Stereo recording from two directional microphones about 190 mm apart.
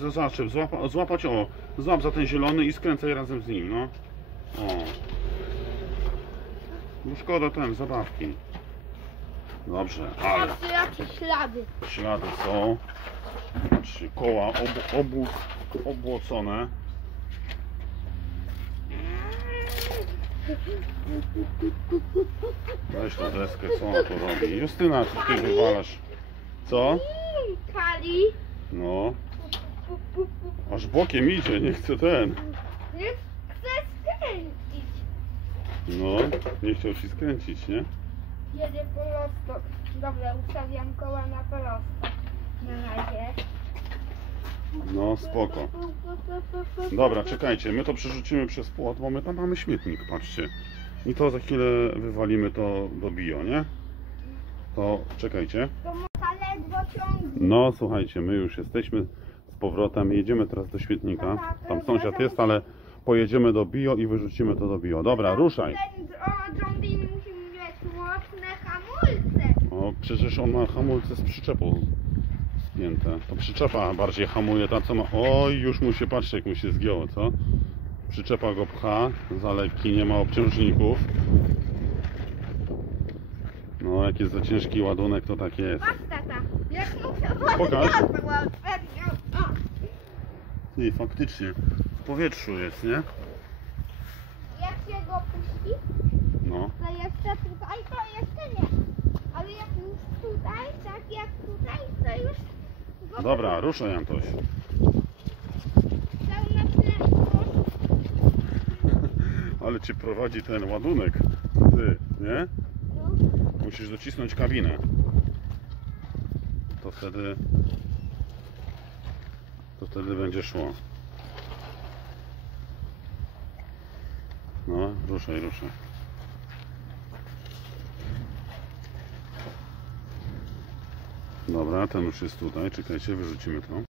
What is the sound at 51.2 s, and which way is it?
A man's voice, 5° left (ahead or behind).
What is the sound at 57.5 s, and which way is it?
A man's voice, 5° left (ahead or behind).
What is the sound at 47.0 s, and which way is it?
A man's voice, 5° right (ahead or behind).